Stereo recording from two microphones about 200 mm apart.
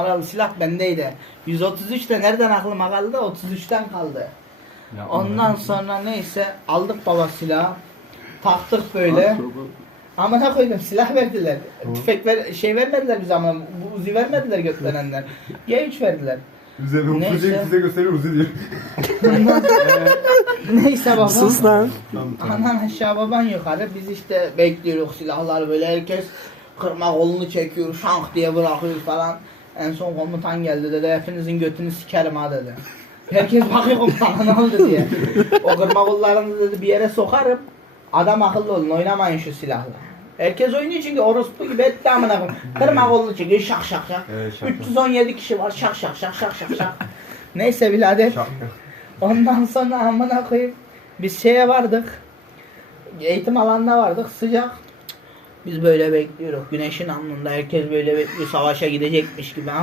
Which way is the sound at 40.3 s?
35° right (ahead or behind).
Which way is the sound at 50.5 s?
30° right (ahead or behind).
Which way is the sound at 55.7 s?
30° right (ahead or behind).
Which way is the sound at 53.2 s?
30° right (ahead or behind).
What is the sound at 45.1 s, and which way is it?
Speech, 35° right (ahead or behind).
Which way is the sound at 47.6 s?
30° right (ahead or behind).